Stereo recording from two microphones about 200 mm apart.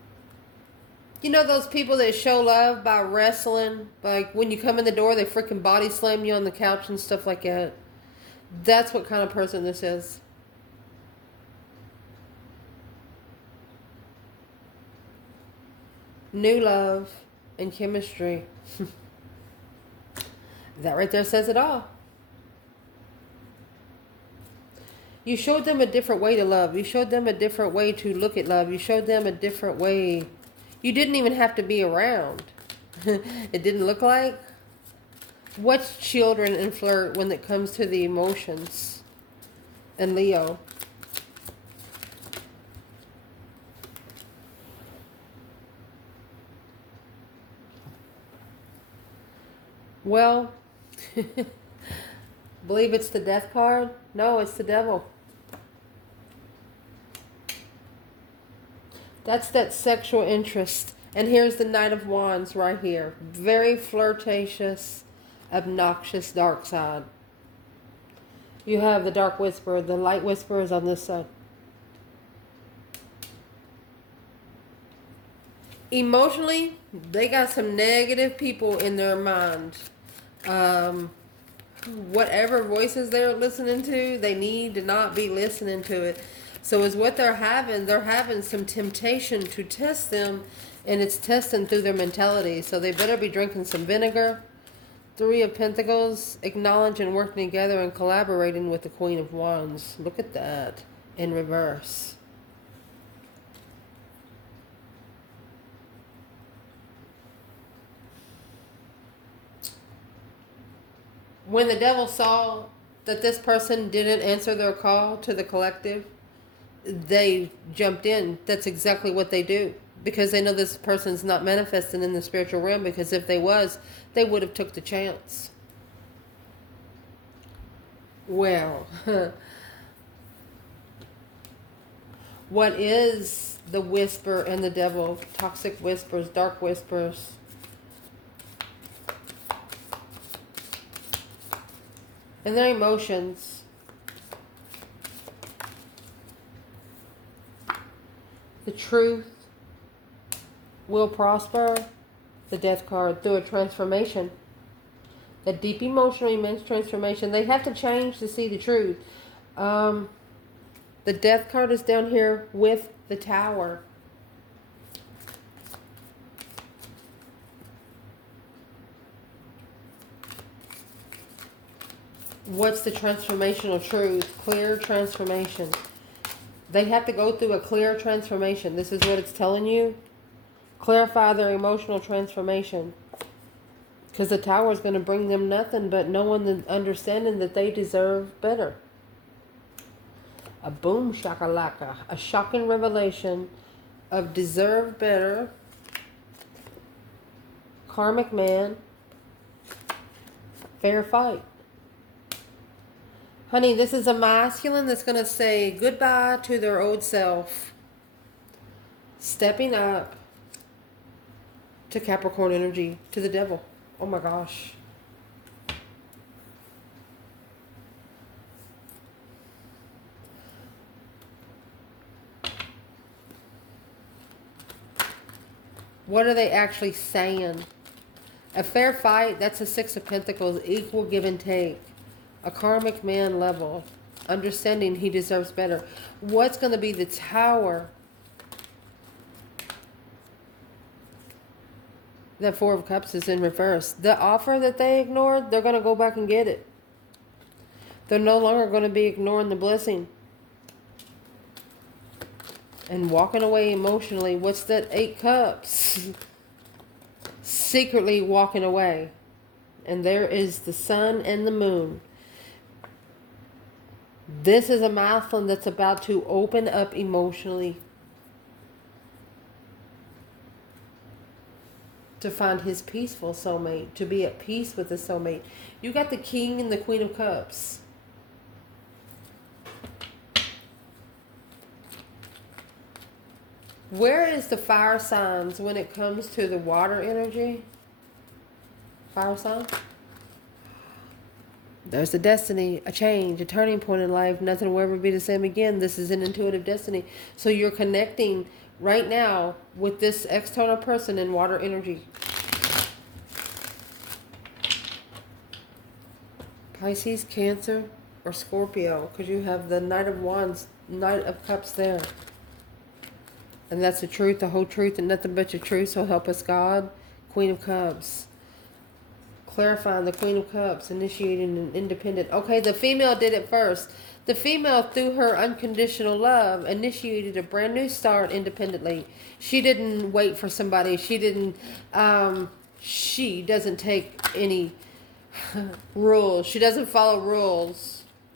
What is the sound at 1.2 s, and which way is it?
A woman's voice, 50° left (ahead or behind).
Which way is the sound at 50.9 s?
50° left (ahead or behind).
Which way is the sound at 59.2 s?
30° left (ahead or behind).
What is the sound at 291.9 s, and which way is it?
A woman's voice, 50° left (ahead or behind).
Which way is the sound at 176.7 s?
40° left (ahead or behind).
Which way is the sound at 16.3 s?
45° left (ahead or behind).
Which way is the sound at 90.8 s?
55° left (ahead or behind).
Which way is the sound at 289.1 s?
45° left (ahead or behind).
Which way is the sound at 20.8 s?
45° left (ahead or behind).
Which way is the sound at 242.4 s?
45° left (ahead or behind).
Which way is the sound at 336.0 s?
45° left (ahead or behind).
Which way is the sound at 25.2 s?
40° left (ahead or behind).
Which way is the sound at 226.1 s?
50° left (ahead or behind).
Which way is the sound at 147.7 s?
20° left (ahead or behind).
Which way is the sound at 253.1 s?
45° left (ahead or behind).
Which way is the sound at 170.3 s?
20° left (ahead or behind).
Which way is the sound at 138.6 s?
20° left (ahead or behind).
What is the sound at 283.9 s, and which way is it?
A woman's voice, 45° left (ahead or behind).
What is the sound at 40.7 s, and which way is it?
Shuffling cards, 20° left (ahead or behind).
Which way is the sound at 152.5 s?
30° left (ahead or behind).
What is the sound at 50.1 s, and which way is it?
A woman's voice, 50° left (ahead or behind).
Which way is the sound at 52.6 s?
45° left (ahead or behind).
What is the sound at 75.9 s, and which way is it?
Speech, 55° left (ahead or behind).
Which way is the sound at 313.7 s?
50° left (ahead or behind).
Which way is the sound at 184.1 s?
30° left (ahead or behind).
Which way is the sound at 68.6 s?
30° left (ahead or behind).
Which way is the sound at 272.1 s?
45° left (ahead or behind).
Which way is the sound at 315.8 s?
50° left (ahead or behind).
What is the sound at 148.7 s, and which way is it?
A woman's voice, 20° left (ahead or behind).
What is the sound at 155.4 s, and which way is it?
A woman's voice, 25° left (ahead or behind).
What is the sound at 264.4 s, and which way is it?
A woman's voice, 40° left (ahead or behind).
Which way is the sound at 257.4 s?
45° left (ahead or behind).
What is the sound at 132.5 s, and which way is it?
Speech, 40° left (ahead or behind).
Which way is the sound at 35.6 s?
50° left (ahead or behind).